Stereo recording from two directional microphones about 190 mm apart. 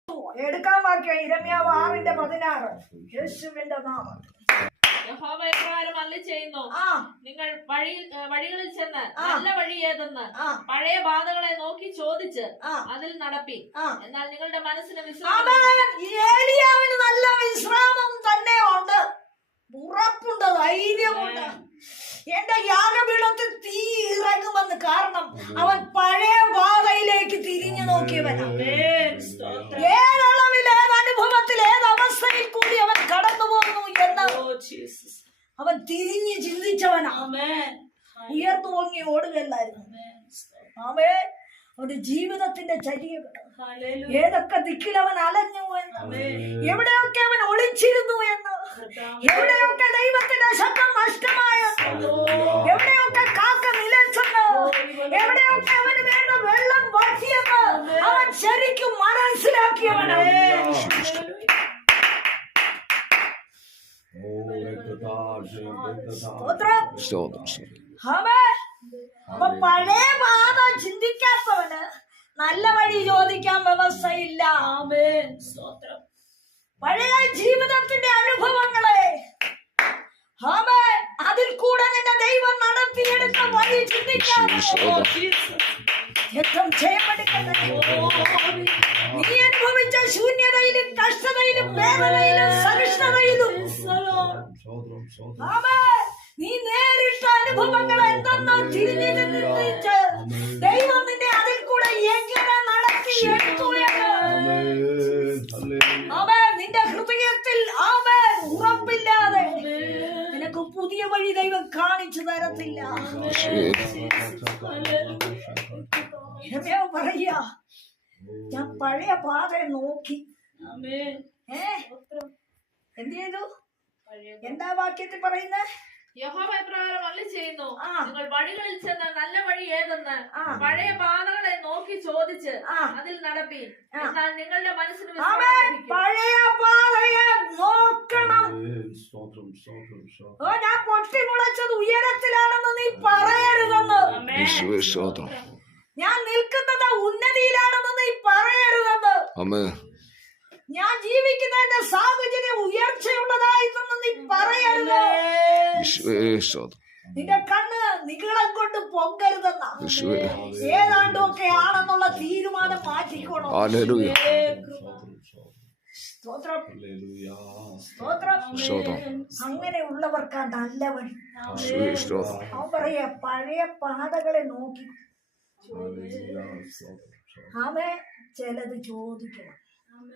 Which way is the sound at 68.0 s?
15° left (ahead or behind).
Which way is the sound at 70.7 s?
10° left (ahead or behind).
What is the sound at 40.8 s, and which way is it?
Speech, 10° left (ahead or behind).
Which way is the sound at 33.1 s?
Centre (ahead or behind).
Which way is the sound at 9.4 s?
30° right (ahead or behind).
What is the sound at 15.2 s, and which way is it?
Speech, 5° left (ahead or behind).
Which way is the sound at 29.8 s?
Centre (ahead or behind).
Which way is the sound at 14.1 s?
35° right (ahead or behind).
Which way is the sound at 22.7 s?
5° left (ahead or behind).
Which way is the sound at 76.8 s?
Centre (ahead or behind).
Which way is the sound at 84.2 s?
10° right (ahead or behind).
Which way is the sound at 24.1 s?
Centre (ahead or behind).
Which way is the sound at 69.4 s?
20° left (ahead or behind).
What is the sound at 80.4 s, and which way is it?
A woman's voice, centre (ahead or behind).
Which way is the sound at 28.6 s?
45° right (ahead or behind).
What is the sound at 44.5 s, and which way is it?
A woman's voice, 5° left (ahead or behind).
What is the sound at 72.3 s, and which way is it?
A woman's voice, 5° left (ahead or behind).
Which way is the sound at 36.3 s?
Centre (ahead or behind).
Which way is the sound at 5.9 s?
35° right (ahead or behind).